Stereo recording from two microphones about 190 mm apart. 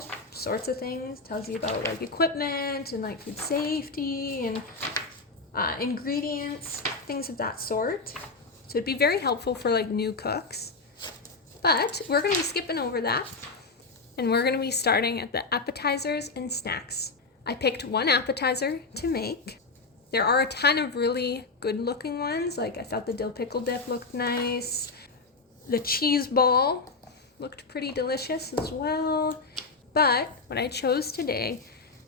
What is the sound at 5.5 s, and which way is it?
A woman's voice, 50° left (ahead or behind).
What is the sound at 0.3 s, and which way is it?
A woman's voice, 55° left (ahead or behind).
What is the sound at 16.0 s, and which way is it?
A woman's voice, 60° left (ahead or behind).